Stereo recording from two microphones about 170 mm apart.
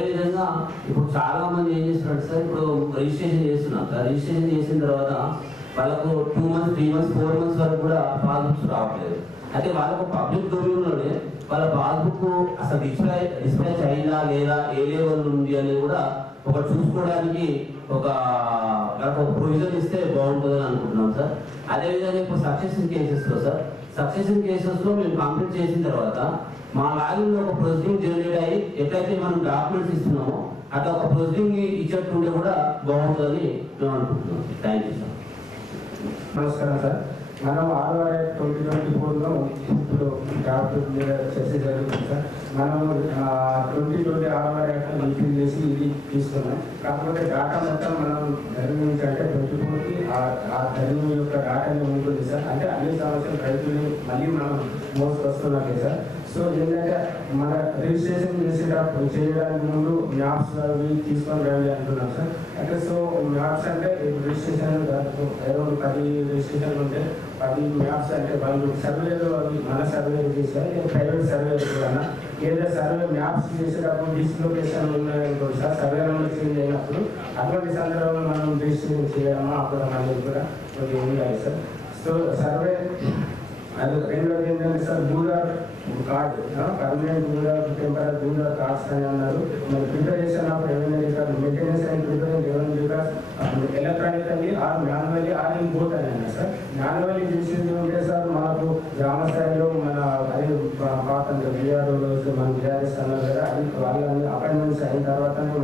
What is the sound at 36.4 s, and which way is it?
A man's voice, centre (ahead or behind).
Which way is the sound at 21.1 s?
5° right (ahead or behind).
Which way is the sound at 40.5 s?
20° right (ahead or behind).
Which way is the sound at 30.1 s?
30° right (ahead or behind).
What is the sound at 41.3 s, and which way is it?
A man's voice, centre (ahead or behind).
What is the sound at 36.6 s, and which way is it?
Speech, 20° right (ahead or behind).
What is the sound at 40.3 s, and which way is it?
A man's voice, 5° right (ahead or behind).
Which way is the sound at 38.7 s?
5° right (ahead or behind).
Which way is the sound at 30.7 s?
5° right (ahead or behind).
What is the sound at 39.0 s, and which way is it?
Speech, 20° right (ahead or behind).